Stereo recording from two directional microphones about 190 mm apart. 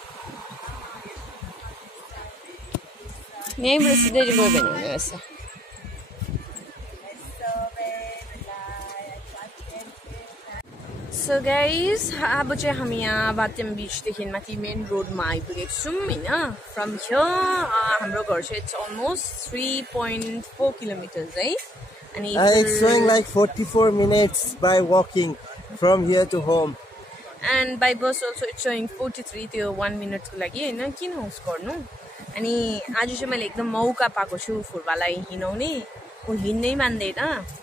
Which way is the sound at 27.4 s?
Centre (ahead or behind).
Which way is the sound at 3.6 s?
Centre (ahead or behind).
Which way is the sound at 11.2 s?
5° left (ahead or behind).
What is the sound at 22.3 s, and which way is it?
A man's voice, 25° left (ahead or behind).